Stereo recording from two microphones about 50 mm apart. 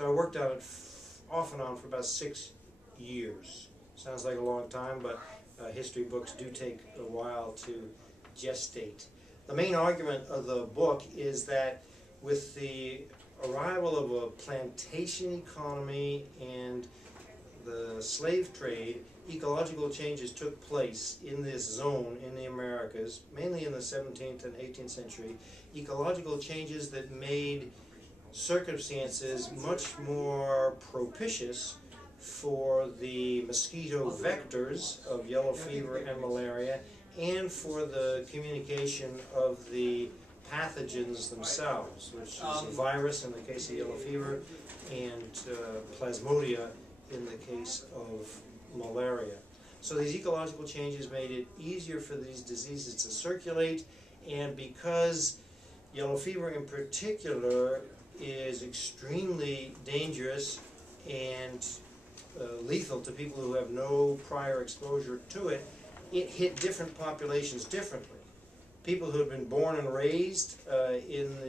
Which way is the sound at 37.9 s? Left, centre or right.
Centre.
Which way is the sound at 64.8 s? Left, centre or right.
Centre.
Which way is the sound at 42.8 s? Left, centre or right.
Centre.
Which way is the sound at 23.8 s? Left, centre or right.
Centre.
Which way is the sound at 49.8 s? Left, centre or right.
Centre.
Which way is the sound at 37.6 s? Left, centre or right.
Centre.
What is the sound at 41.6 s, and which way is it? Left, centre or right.
Speech, centre.